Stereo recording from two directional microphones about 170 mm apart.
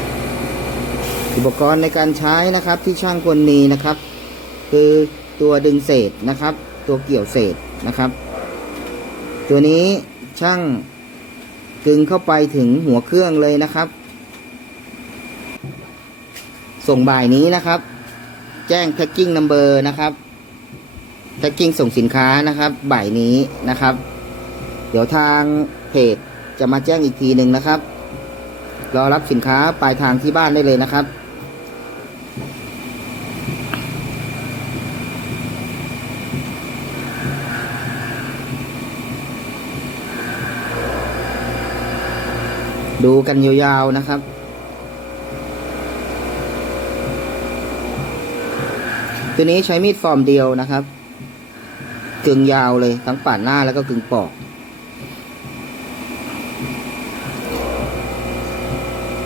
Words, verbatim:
อุปกรณ์ในการใช้นะครับที่ช่างควรมีนะครับคือตัวดึงเศษนะครับตัวเกี่ยวเศษนะครับตัวนี้ช่างกึงเข้าไปถึงหัวเครื่องเลยนะครับส่งบ่ายนี้นะครับแจ้ง tracking number นะครับ tracking ส่งสินค้านะครับบ่ายนี้นะครับเดี๋ยวทางเพจจะมาแจ้งอีกทีหนึ่งนะครับรอรับสินค้าปลายทางที่บ้านได้เลยนะครับดูกันยาวๆนะครับตัวนี้ใช้มีดฟอร์มเดียวนะครับกึ่งยาวเลยทั้งปาดหน้าแล้วก็กึ่งปอก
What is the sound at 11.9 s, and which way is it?
Speech, 15° right (ahead or behind).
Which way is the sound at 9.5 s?
20° right (ahead or behind).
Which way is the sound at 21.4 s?
5° right (ahead or behind).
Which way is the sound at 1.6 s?
20° right (ahead or behind).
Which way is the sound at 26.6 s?
25° right (ahead or behind).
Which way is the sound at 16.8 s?
15° right (ahead or behind).